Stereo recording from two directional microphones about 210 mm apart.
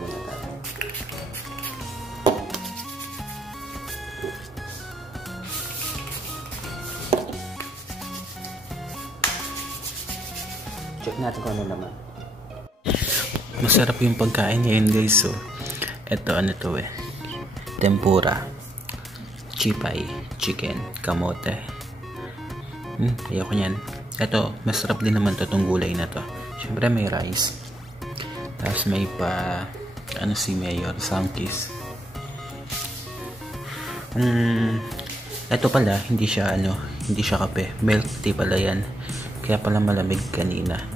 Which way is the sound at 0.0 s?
Centre (ahead or behind).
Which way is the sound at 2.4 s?
Centre (ahead or behind).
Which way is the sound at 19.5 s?
Centre (ahead or behind).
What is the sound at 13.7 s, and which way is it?
Speech, 5° right (ahead or behind).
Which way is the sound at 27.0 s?
15° right (ahead or behind).